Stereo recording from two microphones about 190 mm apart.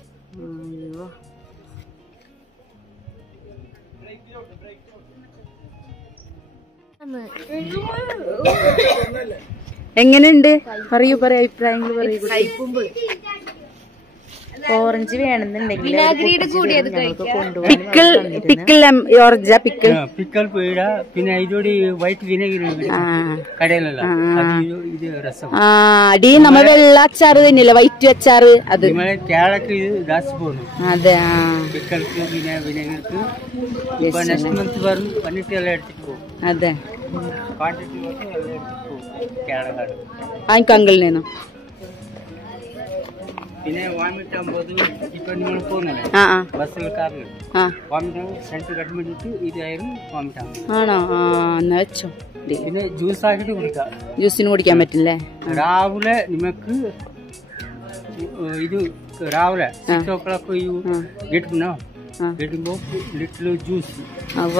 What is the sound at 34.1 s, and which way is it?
Speech, centre (ahead or behind).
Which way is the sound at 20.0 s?
Centre (ahead or behind).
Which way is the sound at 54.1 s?
25° left (ahead or behind).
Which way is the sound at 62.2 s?
20° left (ahead or behind).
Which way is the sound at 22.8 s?
20° left (ahead or behind).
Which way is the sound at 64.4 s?
20° left (ahead or behind).